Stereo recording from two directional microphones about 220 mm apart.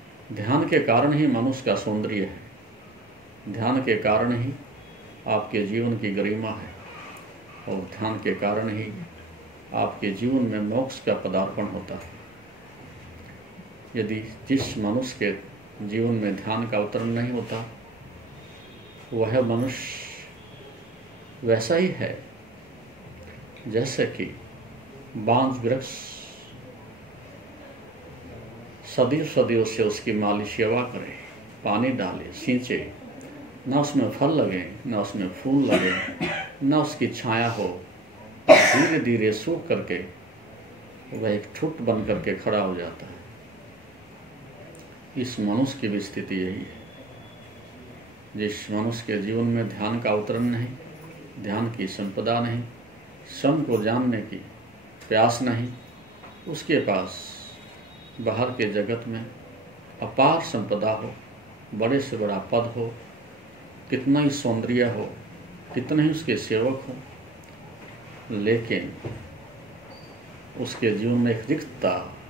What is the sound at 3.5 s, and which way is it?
Speech, 40° right (ahead or behind).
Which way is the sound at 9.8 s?
40° right (ahead or behind).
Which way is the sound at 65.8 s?
40° right (ahead or behind).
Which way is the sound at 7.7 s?
35° right (ahead or behind).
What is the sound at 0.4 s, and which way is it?
Speech, 40° right (ahead or behind).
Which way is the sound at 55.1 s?
40° right (ahead or behind).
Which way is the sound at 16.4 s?
40° right (ahead or behind).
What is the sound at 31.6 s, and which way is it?
Speech, 40° right (ahead or behind).